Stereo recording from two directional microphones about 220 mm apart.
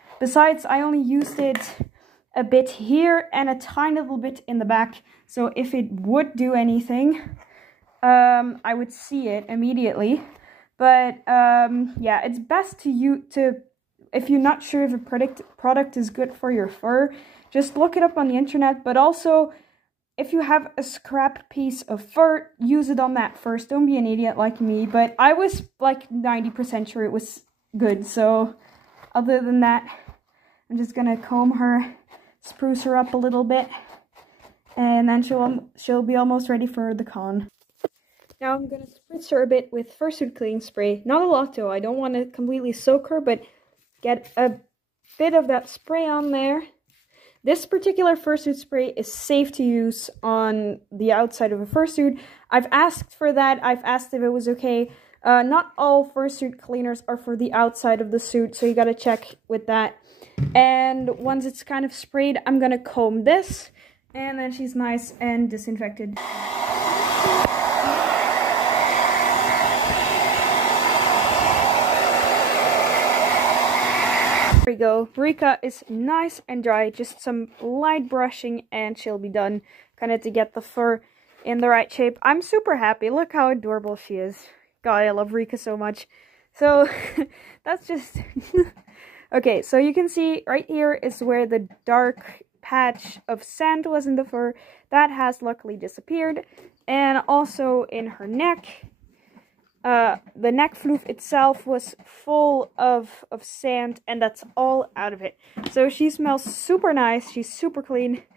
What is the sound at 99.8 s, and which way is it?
Speech, centre (ahead or behind).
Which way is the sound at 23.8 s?
20° left (ahead or behind).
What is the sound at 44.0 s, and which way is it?
A woman's voice, 10° left (ahead or behind).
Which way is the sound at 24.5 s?
10° right (ahead or behind).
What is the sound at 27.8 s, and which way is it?
Speech, 10° right (ahead or behind).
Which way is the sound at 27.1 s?
20° right (ahead or behind).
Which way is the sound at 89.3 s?
5° right (ahead or behind).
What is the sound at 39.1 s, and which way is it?
Speech, centre (ahead or behind).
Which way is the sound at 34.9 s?
15° right (ahead or behind).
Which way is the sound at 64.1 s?
10° left (ahead or behind).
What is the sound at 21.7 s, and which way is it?
Speech, centre (ahead or behind).